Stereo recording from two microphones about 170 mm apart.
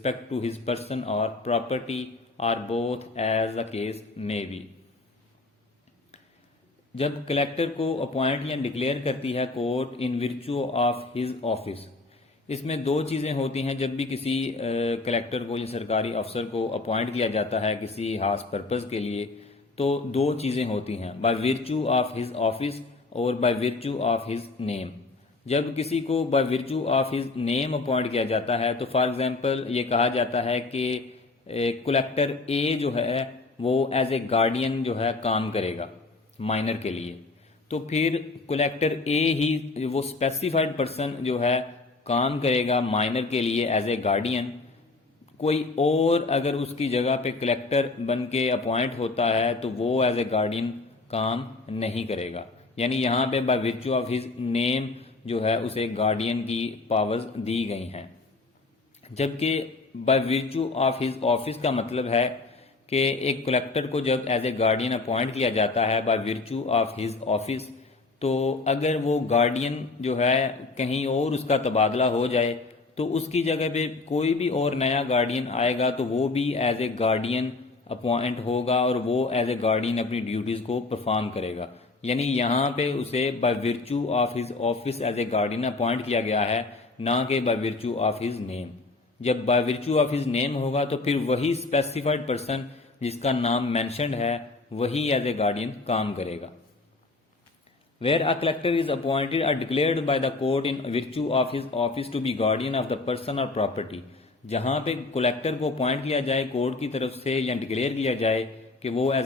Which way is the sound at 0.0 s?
40° left (ahead or behind).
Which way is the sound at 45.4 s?
40° left (ahead or behind).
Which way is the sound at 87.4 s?
35° left (ahead or behind).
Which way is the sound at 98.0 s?
35° left (ahead or behind).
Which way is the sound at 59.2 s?
40° left (ahead or behind).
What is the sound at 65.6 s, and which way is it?
A man's voice, 40° left (ahead or behind).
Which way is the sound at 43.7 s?
40° left (ahead or behind).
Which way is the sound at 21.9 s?
35° left (ahead or behind).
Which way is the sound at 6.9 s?
35° left (ahead or behind).